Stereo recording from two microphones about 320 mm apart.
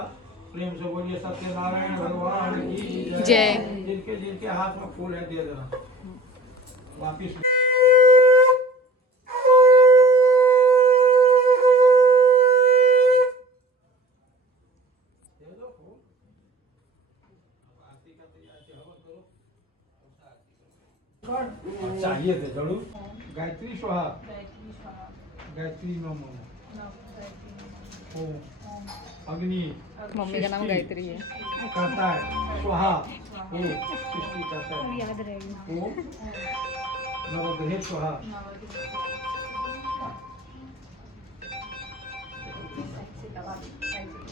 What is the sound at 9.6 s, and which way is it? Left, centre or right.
Shofar, centre.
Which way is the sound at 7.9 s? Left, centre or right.
Right.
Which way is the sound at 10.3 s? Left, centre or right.
Centre.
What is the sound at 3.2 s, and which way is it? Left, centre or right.
A woman's voice, centre.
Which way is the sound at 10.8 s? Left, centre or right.
Centre.